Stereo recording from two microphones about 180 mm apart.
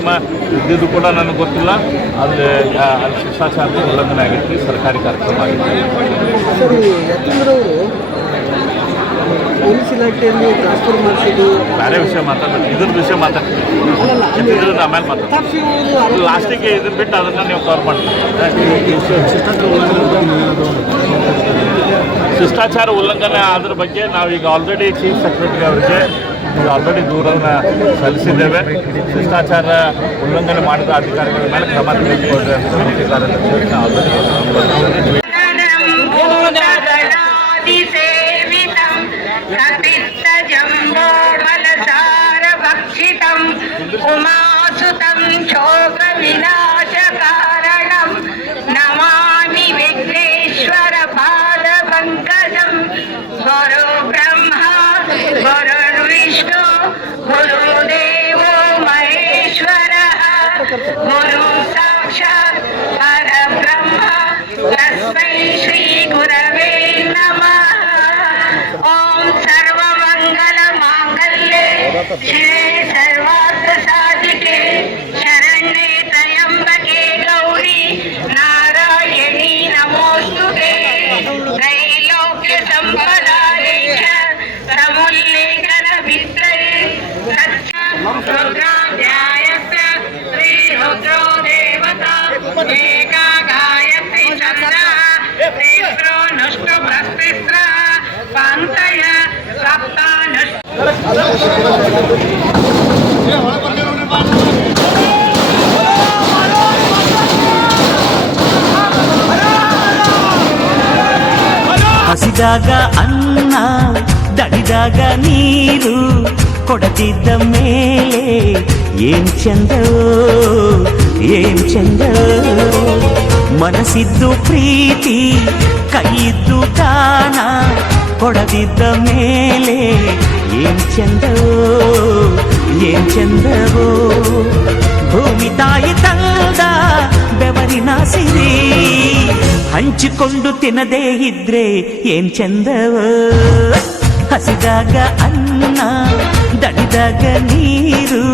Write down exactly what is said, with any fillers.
ಇದ್ದಿದ್ದು ಕೂಡ ನನಗೆ ಗೊತ್ತಿಲ್ಲ. ಅಲ್ಲಿ ಅಲ್ಲಿ ಶಿಷ್ಟಾಚಾರದ ಉಲ್ಲಂಘನೆ ಆಗೈತಿ, ಸರ್ಕಾರಿ ಕಾರ್ಯಕ್ರಮ ಆಗೈತಿ. ಸರ್, ಯತೀಂದ್ರವರು ಪೊಲೀಸ್ ಇಲಾಖೆಯಲ್ಲಿ ಟ್ರಾನ್ಸ್ಫರ್ ಮಾಡಿಸಿದ್ದು ಬೇರೆ ವಿಷಯ ಮಾತಾಡ್ಬೇಕು, ಇದ್ರ ವಿಷಯ ಮಾತಾಡ್ತೀವಿ ಆಮೇಲೆ ಮಾತಾಡ್ತೀವಿ. ಲಾಸ್ಟಿಗೆ ಇದನ್ನ ಬಿಟ್ಟು ಅದನ್ನು ನೀವು ಕವರ್ ಮಾಡ್ತೀವಿ. ಶಿಷ್ಟಾಚಾರ ಉಲ್ಲಂಘನೆ ಅದ್ರ ಬಗ್ಗೆ ನಾವೀಗ ಆಲ್ರೆಡಿ ಚೀಫ್ ಸೆಕ್ರೆಟರಿ ಅವರಿಗೆ ಈಗ ಆಲ್ರೆಡಿ ದೂರನ್ನು ಸಲ್ಲಿಸಿದ್ದೇವೆ. ಶಿಷ್ಟಾಚಾರ ಉಲ್ಲಂಘನೆ ಮಾಡಿದ ಅಧಿಕಾರಿಗಳ ಮೇಲೆ ಕ್ರಮ ತೆಗೆದುಕೊಳ್ಳಿ ಅಂತ ಸಮಿತಿ ಕಾರ್ಯದರ್ಶಿ ಆಲ್ರೆಡಿ ನಮಾಮಿ ವಿಘ್ನೇಶ್ವರ ಪಾದ ಪಂಕಜಂ. ಗುರು ಬ್ರಹ್ಮ ಗುರು ವಿಷ್ಣು ಗುರುದೇವೋ ಮಹೇಶ್ವರ ಗುರು ಸಾಕ್ಷಾತ್ ಪರಬ್ರಹ್ಮ ತಸ್ಮೈ ಶ್ರೀ ಗುರವೇ ನಮಃ. ಓಂ ಸರ್ವಮಂಗಲ ಮಾಂಗಲ್ಯೆ ಶಿವೆ ಸರ್ವಾರ್ಥ ಸಾಧಿಕೆ ಶರಣ್ಯೆ ತ್ರಯಂಬಕೆ ಗೌರಿ ನಾರಾಯಣಿ ನಮೋಸ್ತುತೆ. ತ್ರೈಲೋಕ್ಯ ಸಂಪದಾಯೇ ಚ ಸಮುಲ್ಲೇಖನ ವಿತ್ರಯೇ ಸತ್ಯ ರುದ್ರಾಧ್ಯಾಯಸ್ಯ ಶ್ರೀ ರುದ್ರೋ ದೇವತಾ ಏಕಾ ಗಾಯತ್ರಿ ಛಂದಃ ತೀವ್ರೋ ನಷ್ಟು ಭ್ರಷ್ಟಿಸ್ತ್ರ ಪಾಂತಯ ಸಪ್ತಾನಷ್ಟ. ಹಸಿದಾಗ ಅನ್ನ ದಣಿದಾಗ ನೀರು ಕೊಡದಿದ್ದ ಮೇಲೆ ಏನ್ ಚಂದವೋ ಏನ್ ಚಂದವೋ. ಮನಸ್ಸಿದ್ದು ಪ್ರೀತಿ ಕೈಯಿದ್ದು ದಾನ ಕೊಡದಿದ್ದ ಮೇಲೆ ಏನ್ ಚಂದವೋ ಏನ್ ಚಂದವೋ. ಭೂಮಿ ತಾಯಿ ತಂದ ಬೆವರಿನ ಸಿರಿ ಹಂಚಿಕೊಂಡು ತಿನ್ನದೇ ಇದ್ರೆ ಏನ್ ಚಂದವೋ. ಹಸಿದಾಗ ಅನ್ನ ದಣಿದಾಗ ನೀರು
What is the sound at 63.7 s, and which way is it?
Male singing, 65° left (ahead or behind).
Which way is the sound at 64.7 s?
65° left (ahead or behind).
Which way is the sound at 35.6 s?
75° left (ahead or behind).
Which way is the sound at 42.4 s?
80° left.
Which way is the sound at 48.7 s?
70° left (ahead or behind).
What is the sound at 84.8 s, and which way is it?
Music, 70° left (ahead or behind).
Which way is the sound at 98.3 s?
85° left.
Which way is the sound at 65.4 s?
70° left (ahead or behind).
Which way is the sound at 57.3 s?
65° left (ahead or behind).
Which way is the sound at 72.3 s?
85° left.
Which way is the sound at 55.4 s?
65° left (ahead or behind).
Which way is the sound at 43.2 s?
65° left (ahead or behind).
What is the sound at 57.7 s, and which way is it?
Music, 70° left (ahead or behind).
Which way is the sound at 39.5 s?
85° left.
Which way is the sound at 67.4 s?
60° left (ahead or behind).